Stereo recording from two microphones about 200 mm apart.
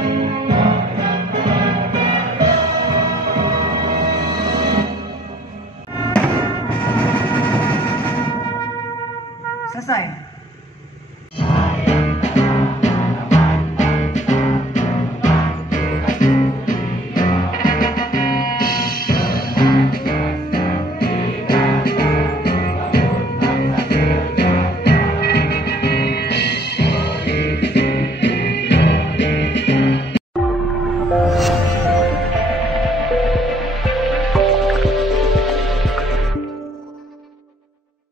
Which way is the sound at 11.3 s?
30° left (ahead or behind).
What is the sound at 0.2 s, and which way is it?
Music, 25° right (ahead or behind).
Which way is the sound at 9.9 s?
15° left (ahead or behind).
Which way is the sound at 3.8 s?
20° right (ahead or behind).